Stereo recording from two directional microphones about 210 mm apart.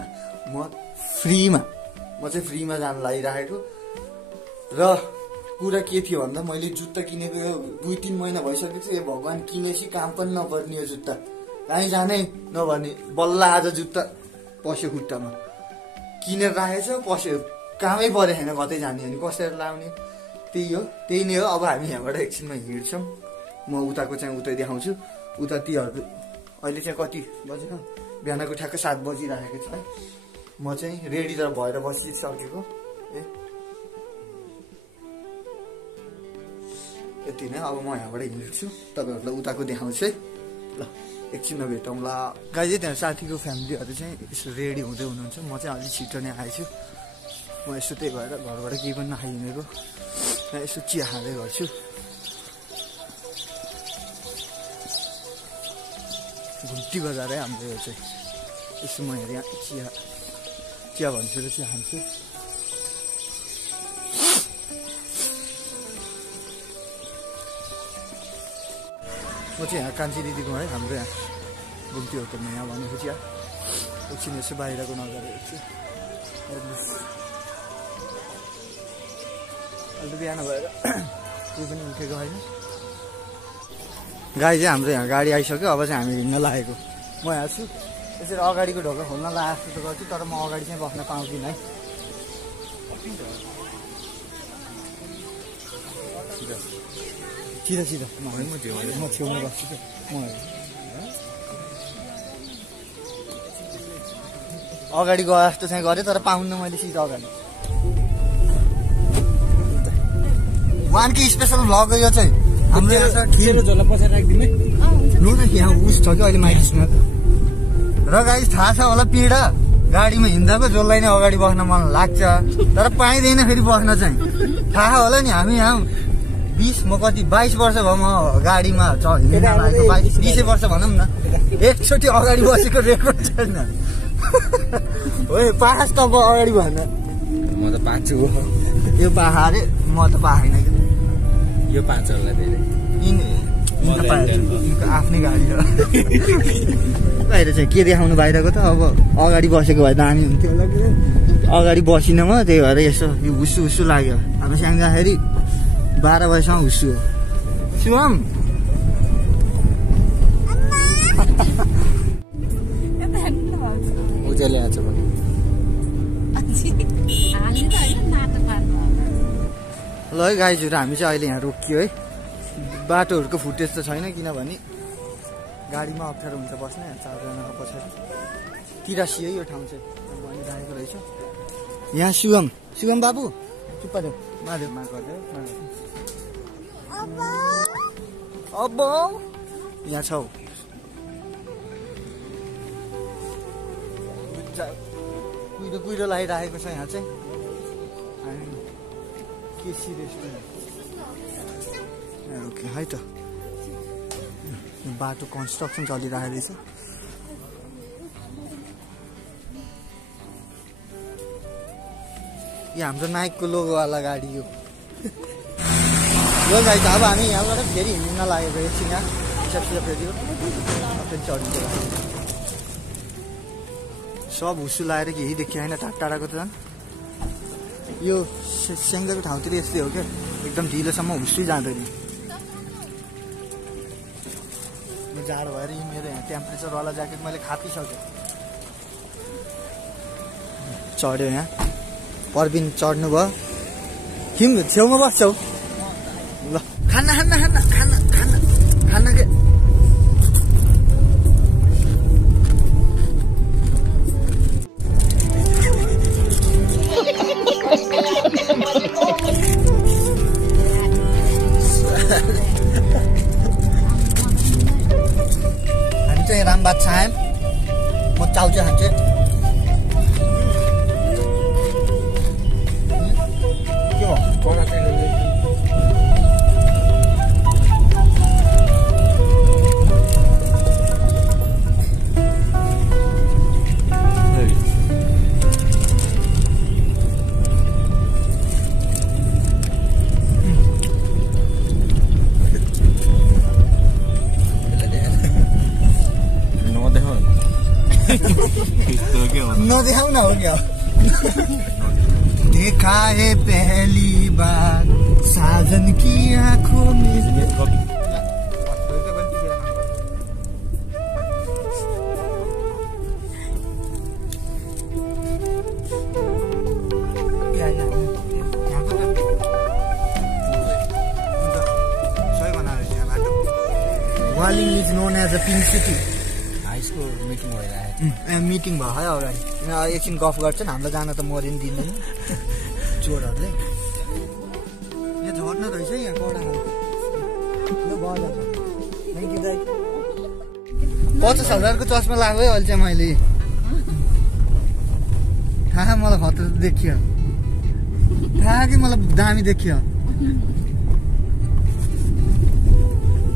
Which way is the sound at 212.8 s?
Centre (ahead or behind).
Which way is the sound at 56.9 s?
Centre (ahead or behind).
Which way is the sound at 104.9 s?
5° left (ahead or behind).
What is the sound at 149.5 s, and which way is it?
Speech, 5° right (ahead or behind).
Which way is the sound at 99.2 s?
35° right (ahead or behind).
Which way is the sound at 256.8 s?
Centre (ahead or behind).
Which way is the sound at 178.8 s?
5° left (ahead or behind).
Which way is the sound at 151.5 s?
Centre (ahead or behind).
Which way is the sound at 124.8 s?
Centre (ahead or behind).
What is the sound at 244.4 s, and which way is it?
Speech, 10° left (ahead or behind).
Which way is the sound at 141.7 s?
65° right (ahead or behind).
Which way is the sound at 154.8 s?
60° left (ahead or behind).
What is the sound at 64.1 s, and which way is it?
Music, centre (ahead or behind).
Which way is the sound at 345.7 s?
Centre (ahead or behind).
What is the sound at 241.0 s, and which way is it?
Speech, 5° left (ahead or behind).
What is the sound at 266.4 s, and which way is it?
Music, centre (ahead or behind).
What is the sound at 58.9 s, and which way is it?
Speech, centre (ahead or behind).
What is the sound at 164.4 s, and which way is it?
Speech, 20° right (ahead or behind).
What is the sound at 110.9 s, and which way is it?
A man's voice, centre (ahead or behind).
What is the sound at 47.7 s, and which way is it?
Speech, centre (ahead or behind).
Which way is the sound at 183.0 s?
25° right (ahead or behind).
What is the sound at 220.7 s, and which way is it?
Speech, centre (ahead or behind).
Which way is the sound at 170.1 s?
Centre (ahead or behind).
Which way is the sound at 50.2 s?
Centre (ahead or behind).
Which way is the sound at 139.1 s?
Centre (ahead or behind).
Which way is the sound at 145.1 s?
10° right (ahead or behind).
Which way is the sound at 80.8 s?
10° right (ahead or behind).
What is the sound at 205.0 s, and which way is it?
Speech, 25° left (ahead or behind).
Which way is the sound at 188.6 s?
5° right (ahead or behind).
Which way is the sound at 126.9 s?
Centre (ahead or behind).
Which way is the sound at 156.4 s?
20° left (ahead or behind).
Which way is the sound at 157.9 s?
40° right (ahead or behind).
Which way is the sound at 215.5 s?
55° left (ahead or behind).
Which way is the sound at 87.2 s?
10° left (ahead or behind).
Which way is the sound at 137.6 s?
60° right (ahead or behind).